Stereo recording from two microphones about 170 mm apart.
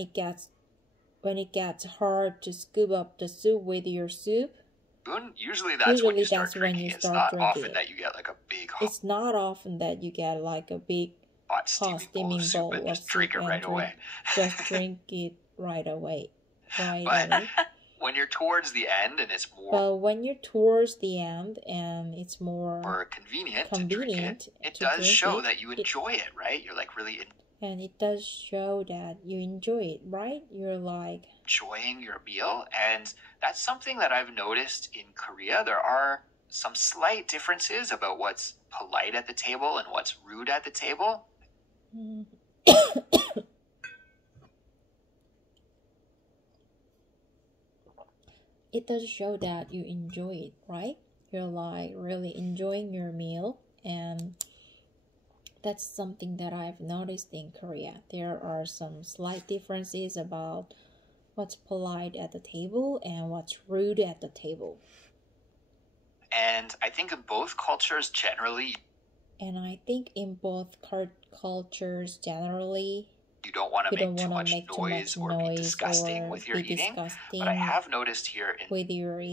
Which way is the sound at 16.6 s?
10° left (ahead or behind).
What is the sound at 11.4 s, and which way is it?
Speech, 10° left (ahead or behind).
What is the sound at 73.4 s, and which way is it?
Speech, 10° left (ahead or behind).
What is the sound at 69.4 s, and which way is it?
Speech, 25° right (ahead or behind).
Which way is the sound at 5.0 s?
10° left (ahead or behind).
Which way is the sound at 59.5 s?
25° right (ahead or behind).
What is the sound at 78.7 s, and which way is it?
Speech, 30° right (ahead or behind).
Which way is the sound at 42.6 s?
25° right (ahead or behind).